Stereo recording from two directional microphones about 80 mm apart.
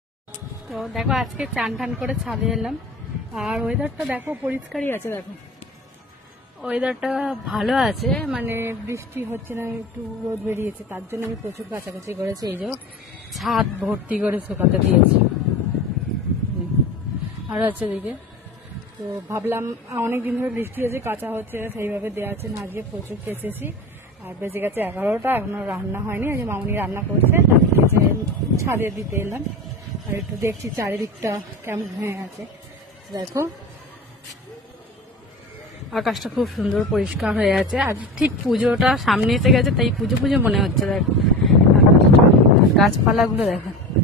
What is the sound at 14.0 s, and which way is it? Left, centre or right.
Speech, centre.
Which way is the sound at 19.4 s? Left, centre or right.
Right.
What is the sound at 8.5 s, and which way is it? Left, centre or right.
Speech, right.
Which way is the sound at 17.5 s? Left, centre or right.
Right.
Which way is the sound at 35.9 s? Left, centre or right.
Centre.